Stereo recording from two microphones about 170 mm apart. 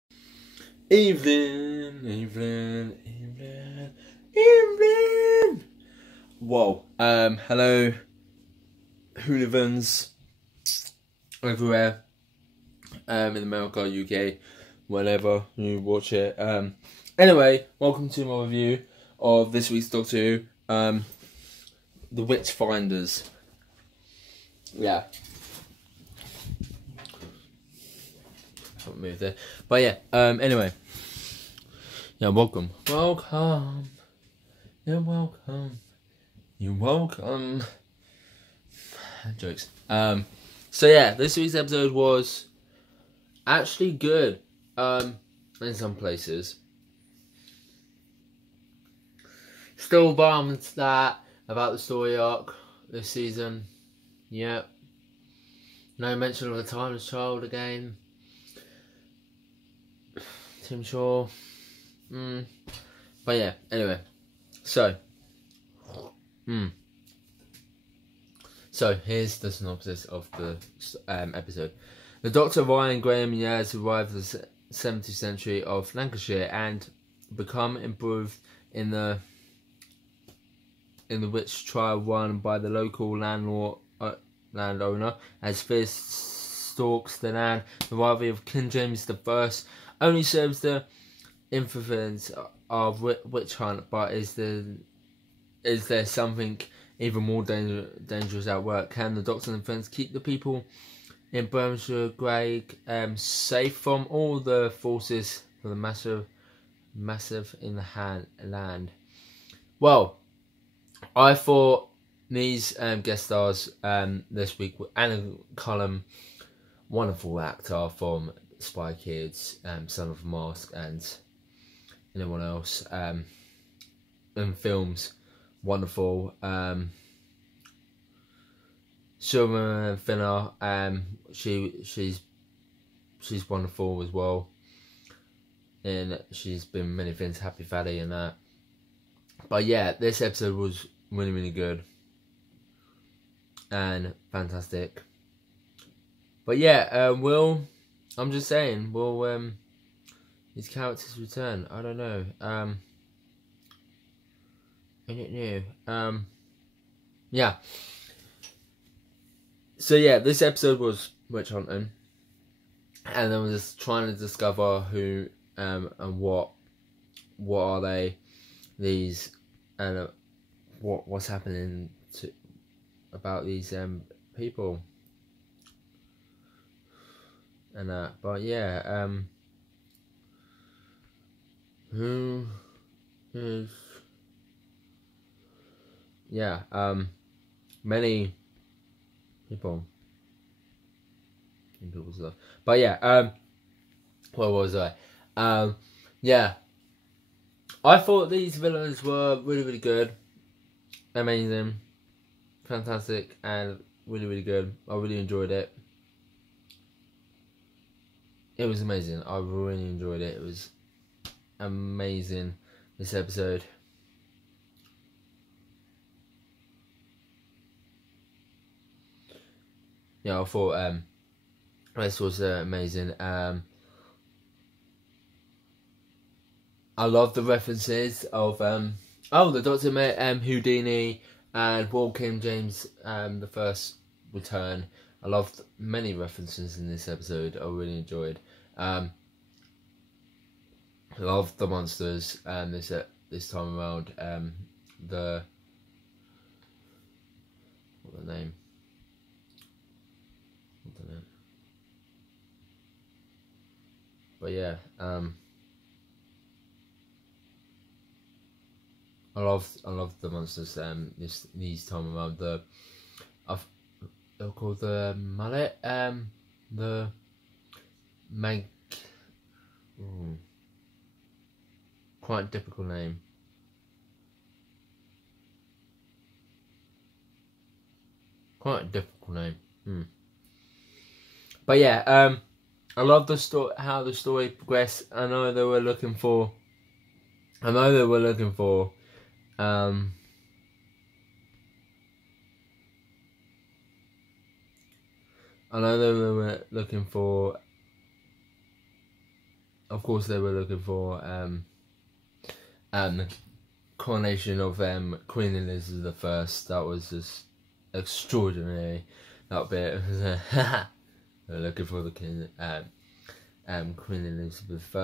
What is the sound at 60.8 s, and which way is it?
Speech, centre (ahead or behind).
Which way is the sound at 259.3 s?
Centre (ahead or behind).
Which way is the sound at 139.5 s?
5° left (ahead or behind).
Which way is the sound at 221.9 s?
5° left (ahead or behind).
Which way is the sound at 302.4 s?
5° left (ahead or behind).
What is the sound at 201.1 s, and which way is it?
Speech, 5° left (ahead or behind).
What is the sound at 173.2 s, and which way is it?
Speech, 5° left (ahead or behind).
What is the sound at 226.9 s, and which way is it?
Speech, centre (ahead or behind).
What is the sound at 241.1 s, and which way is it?
Speech, 5° left (ahead or behind).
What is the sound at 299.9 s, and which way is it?
Speech, 5° left (ahead or behind).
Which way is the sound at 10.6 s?
15° left (ahead or behind).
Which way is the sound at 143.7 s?
5° left (ahead or behind).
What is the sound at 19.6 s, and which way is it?
Mantra, 5° left (ahead or behind).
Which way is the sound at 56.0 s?
Centre (ahead or behind).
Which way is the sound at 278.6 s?
Centre (ahead or behind).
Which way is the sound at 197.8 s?
5° left (ahead or behind).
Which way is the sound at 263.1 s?
5° left (ahead or behind).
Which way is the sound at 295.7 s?
5° left (ahead or behind).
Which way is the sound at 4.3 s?
20° left (ahead or behind).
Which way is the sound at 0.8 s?
Centre (ahead or behind).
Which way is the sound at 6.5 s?
15° left (ahead or behind).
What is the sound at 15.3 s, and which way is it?
Speech, 15° left (ahead or behind).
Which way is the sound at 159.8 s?
5° left (ahead or behind).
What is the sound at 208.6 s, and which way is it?
Speech, 5° left (ahead or behind).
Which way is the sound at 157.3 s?
5° left (ahead or behind).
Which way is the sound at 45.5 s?
Centre (ahead or behind).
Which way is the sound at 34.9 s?
20° left (ahead or behind).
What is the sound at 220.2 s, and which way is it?
Speech, 5° left (ahead or behind).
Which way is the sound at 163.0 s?
5° left (ahead or behind).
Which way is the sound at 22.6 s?
15° left (ahead or behind).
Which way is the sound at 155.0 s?
5° left (ahead or behind).